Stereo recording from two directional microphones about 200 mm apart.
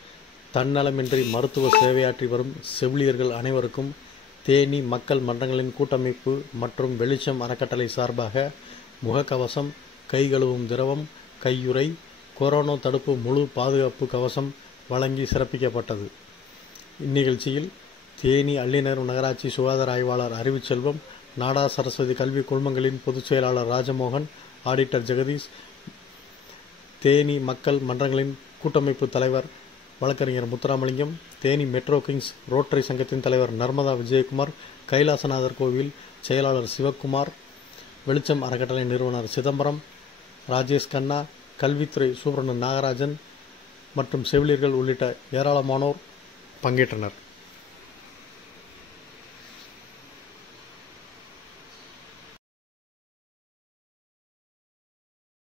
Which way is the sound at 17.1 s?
25° left (ahead or behind).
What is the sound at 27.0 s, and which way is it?
Speech, 30° left (ahead or behind).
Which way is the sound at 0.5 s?
30° left (ahead or behind).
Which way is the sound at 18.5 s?
25° left (ahead or behind).